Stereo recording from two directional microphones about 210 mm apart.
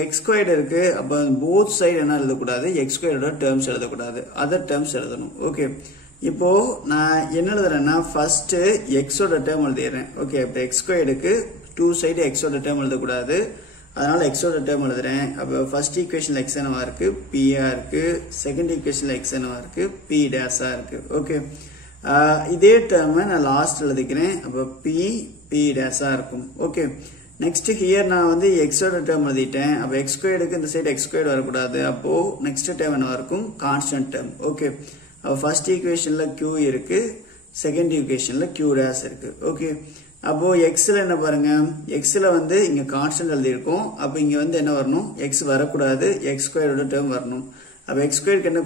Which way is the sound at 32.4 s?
50° left (ahead or behind).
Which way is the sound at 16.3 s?
50° left (ahead or behind).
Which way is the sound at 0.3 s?
45° left (ahead or behind).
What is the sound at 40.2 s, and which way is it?
A man's voice, 50° left (ahead or behind).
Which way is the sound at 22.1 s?
50° left (ahead or behind).